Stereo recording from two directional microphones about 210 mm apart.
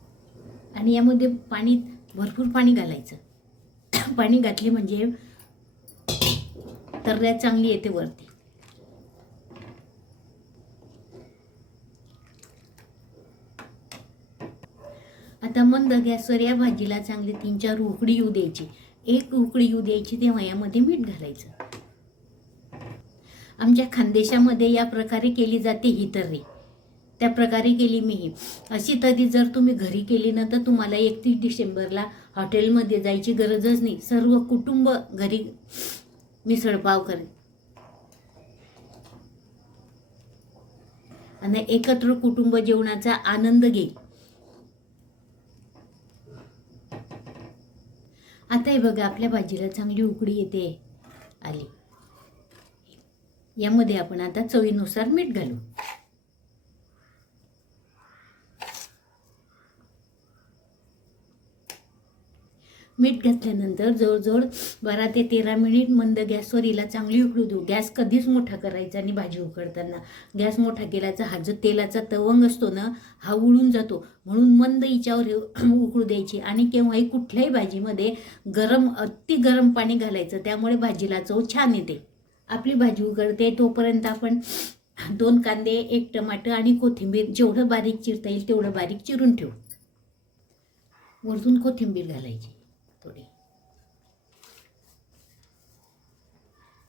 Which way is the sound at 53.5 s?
65° left (ahead or behind).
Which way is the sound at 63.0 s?
65° left (ahead or behind).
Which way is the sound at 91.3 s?
60° left (ahead or behind).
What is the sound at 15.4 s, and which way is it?
A woman's voice, 60° left (ahead or behind).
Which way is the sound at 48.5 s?
60° left (ahead or behind).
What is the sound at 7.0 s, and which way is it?
A woman's voice, 65° left (ahead or behind).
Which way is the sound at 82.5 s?
50° left (ahead or behind).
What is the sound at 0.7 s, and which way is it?
A woman's voice, 60° left (ahead or behind).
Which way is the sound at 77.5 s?
60° left (ahead or behind).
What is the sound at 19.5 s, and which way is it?
A woman's voice, 65° left (ahead or behind).